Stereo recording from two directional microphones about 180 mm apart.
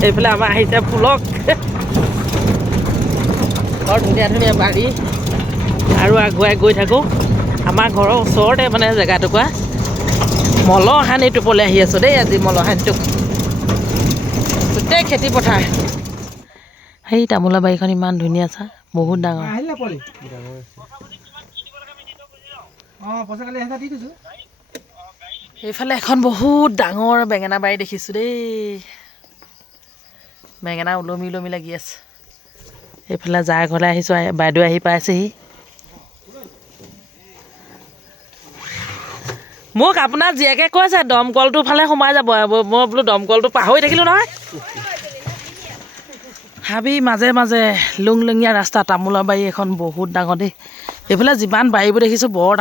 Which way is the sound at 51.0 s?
10° left (ahead or behind).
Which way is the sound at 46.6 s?
10° right (ahead or behind).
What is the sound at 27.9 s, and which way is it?
Speech, 40° left (ahead or behind).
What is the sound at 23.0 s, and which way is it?
Speech, 65° right (ahead or behind).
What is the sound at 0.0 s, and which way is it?
Speech, 10° right (ahead or behind).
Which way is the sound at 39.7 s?
10° right (ahead or behind).